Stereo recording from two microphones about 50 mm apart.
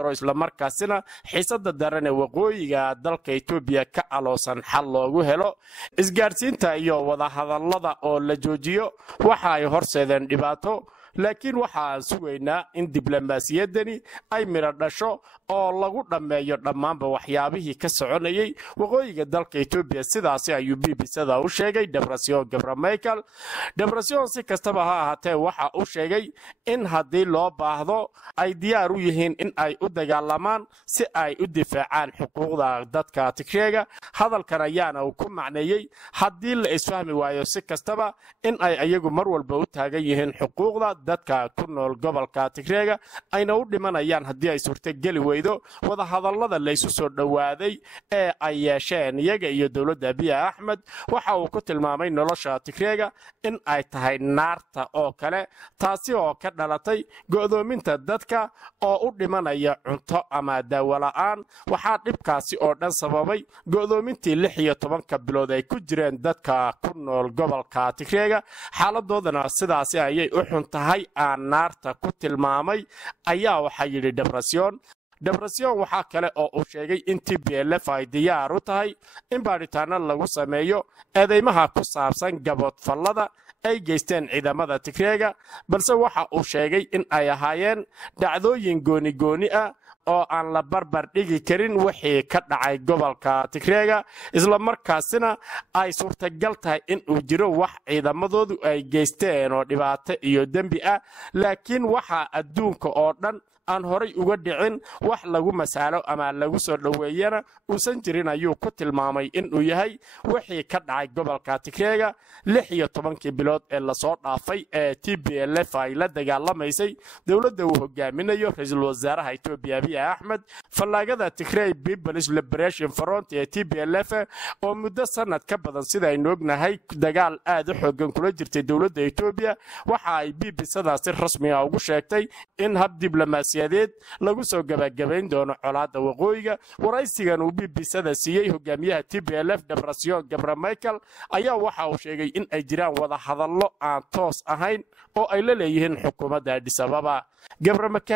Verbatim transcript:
isla markaasina xiisada daran ee waqooyiga dalka Itoobiya ka aloosan xal loogu helo isgaarsiinta iyo wada hadallada oo la joojiyo waxa ay horseedeen dhibaato laakiin waxa sugeynaa in diblomaasiyadani ay mira dhasho oo lagu dhameeyo dhamaanba waxyaabihii ka soconayay waqooyiga dalka Itoobiya sidaas ayuu B B C-da u sheegay Debretsion Gebremichael Debretsion si kastaba ha ahaatee waxa uu sheegay in haddii loo baahdo ay diyaar u yihiin in ay u dagaalamaan si ay u difaacaan xuquuqda dadka Tigreega hadalkan ayaana uu ku macneeyay haddii la isfahmi waayo si kastaba in ay ayagu mar walba u taagan yihiin xuquuqda dadka ku nool gobolka Tigreega ayna u dhimanayaan haddii ay suurto gali weydo wada hadallada la isu soo dhawaaday ee ay yeesheen iyaga iyo dawladda Abiy Ahmed waxa uu ku tilmaamay nolosha Tigreega in ay tahay naarta oo kale taasi oo ka dhalatay go'doominta dadka oo u dhimanaya cunto ama daawo la'aan waxa dhibkaasi oo dhan sababay go'doomintii lix iyo tobanka bilood ay ku jireen dadka ku nool gobolka Tigreega xaaladoodana sidaas ayay u xuntahay aan naarta ku tilmaamay ayaa waxa yiri Debretsion Debretsion waxa kale oo uu sheegay in T P L F ay diyaar u tahay in baaritaano lagu sameeyo eedeymaha ku saabsan gabod fallada ay geysteen ciidamada Tigreega balse waxa uu sheegay in ay ahaayeen dhacdooyin gooni gooni ah oo aan la barbar dhigi karin wixii ka dhacay gobolka Tigreega isla markaasina ay suurtagal tahay in uu jiro wax ciidamadoodu ay geysteen oo dhibaato iyo dambi ah laakiin waxa adduunka oo dhan aan horay uga dhicin wax lagu masaalo ama lagu soo dhaweeyana uusan jirin ayuu ku tilmaamay in uu yahay wixii ka dhacay gobolka Tigreega lix iyo tobankii bilood ee la soo dhaafay ee T P L F ay la dagaalamaysay dawladda uu hogaaminayo ra'iisul wasaaraha Itoobiya Abiy Ahmed fallaagada Tigray People's Liberation Front ee T P L F oo muddo sanad ka badan sida ay noognahay dagaal aad u xooggan kula jirtay dawladda Itoobiya waxa ay B B C-da si rasmi ah ugu sheegtay in hab diblomaasi lagu soo gabagabayn doono colaadda waqooyiga waraysigan uu B B C-da siiyay hogaamiyaha T P L F Debretsion Gebremichael ayaa waxa uu sheegay in ay jiraan wada hadallo aan toos ahayn oo ay la leeyihiin xukuumadda Addis Ababa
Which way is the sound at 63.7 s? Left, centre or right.
Right.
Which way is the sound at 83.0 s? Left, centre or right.
Centre.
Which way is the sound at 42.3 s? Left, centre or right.
Centre.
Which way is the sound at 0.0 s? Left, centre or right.
Centre.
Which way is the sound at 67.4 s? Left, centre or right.
Centre.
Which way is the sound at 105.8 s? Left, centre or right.
Centre.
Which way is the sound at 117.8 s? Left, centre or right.
Right.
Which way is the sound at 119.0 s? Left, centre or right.
Centre.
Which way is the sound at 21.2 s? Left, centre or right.
Centre.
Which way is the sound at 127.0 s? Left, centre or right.
Centre.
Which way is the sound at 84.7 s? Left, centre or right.
Centre.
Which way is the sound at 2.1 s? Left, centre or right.
Right.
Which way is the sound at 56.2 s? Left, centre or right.
Right.